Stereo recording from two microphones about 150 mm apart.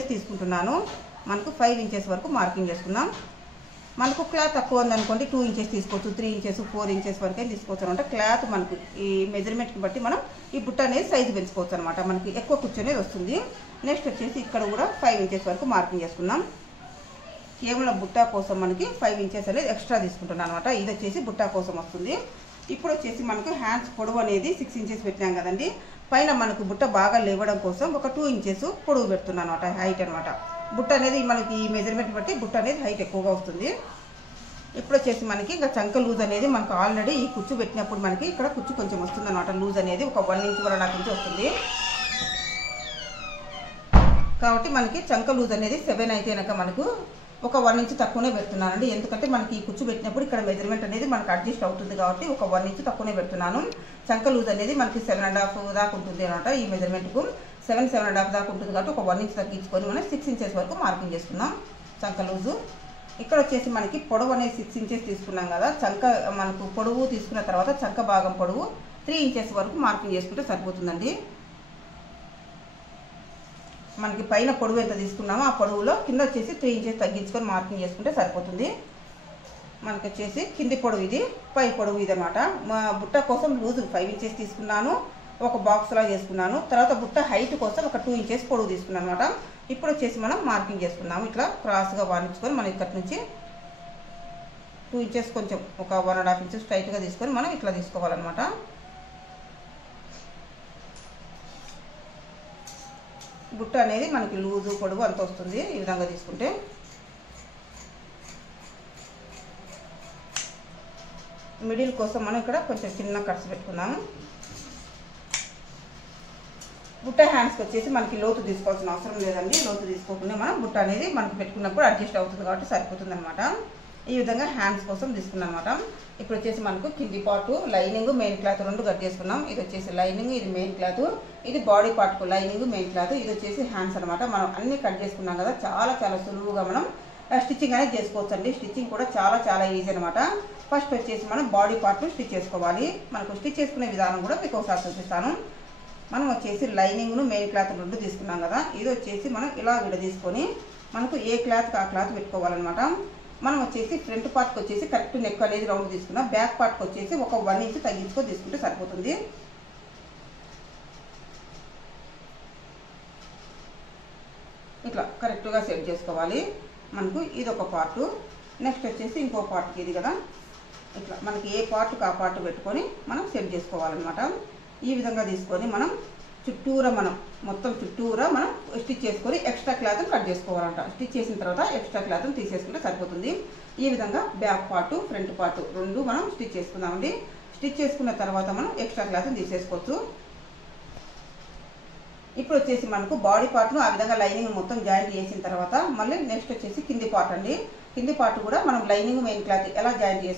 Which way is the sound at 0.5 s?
5° left (ahead or behind).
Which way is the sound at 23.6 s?
Centre (ahead or behind).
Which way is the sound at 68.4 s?
10° left (ahead or behind).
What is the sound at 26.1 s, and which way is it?
A woman's voice, 5° left (ahead or behind).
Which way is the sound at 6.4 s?
10° left (ahead or behind).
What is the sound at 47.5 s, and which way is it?
A woman's voice, 20° left (ahead or behind).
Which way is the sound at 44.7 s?
15° left (ahead or behind).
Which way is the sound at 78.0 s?
15° right (ahead or behind).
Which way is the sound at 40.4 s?
10° right (ahead or behind).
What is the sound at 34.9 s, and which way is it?
A woman's voice, centre (ahead or behind).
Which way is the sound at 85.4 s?
Centre (ahead or behind).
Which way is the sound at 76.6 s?
5° left (ahead or behind).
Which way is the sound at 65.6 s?
10° left (ahead or behind).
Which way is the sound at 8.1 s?
5° left (ahead or behind).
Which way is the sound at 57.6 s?
15° left (ahead or behind).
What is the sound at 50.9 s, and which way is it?
Speech, 10° left (ahead or behind).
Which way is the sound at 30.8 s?
15° left (ahead or behind).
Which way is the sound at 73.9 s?
20° left (ahead or behind).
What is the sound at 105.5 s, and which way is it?
A woman's voice, 5° right (ahead or behind).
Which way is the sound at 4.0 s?
15° left (ahead or behind).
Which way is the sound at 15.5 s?
5° left (ahead or behind).